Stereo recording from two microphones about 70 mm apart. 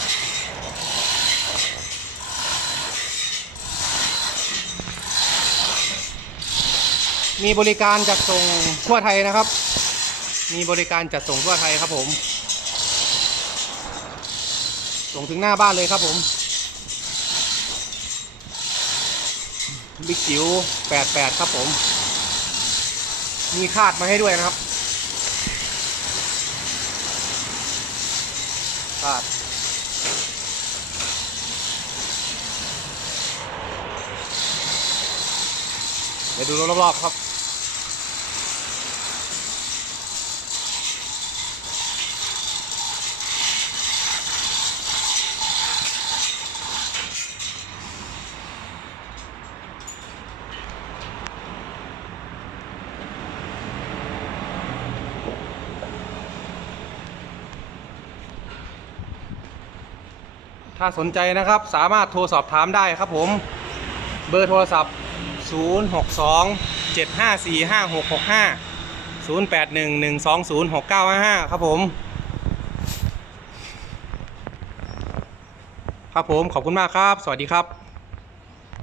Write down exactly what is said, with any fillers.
มีบริการจัดส่งทั่วไทยนะครับมีบริการจัดส่งทั่วไทยครับผมส่งถึงหน้าบ้านเลยครับผมบิ๊กจิ๋วแปดแปดครับผมมีคาดมาให้ด้วยนะครับคาดเดี๋ยวดูรอบๆครับถ้าสนใจนะครับสามารถโทรสอบถามได้ครับผมเบอร์โทรศัพท์ศูนย์ หก สอง เจ็ด ห้า สี่ ห้า หก หก ห้า ศูนย์ แปด หนึ่ง หนึ่ง สอง ศูนย์ หก เก้า ห้า ห้าครับผมครับผมขอบคุณมากครับสวัสดีครับ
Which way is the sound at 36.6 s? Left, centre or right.
Right.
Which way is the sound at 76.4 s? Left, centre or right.
Centre.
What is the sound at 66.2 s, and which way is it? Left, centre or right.
Speech, centre.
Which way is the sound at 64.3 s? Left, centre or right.
Right.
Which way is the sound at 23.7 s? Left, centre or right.
Centre.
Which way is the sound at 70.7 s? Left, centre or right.
Right.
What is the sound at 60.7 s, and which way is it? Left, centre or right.
A man's voice, right.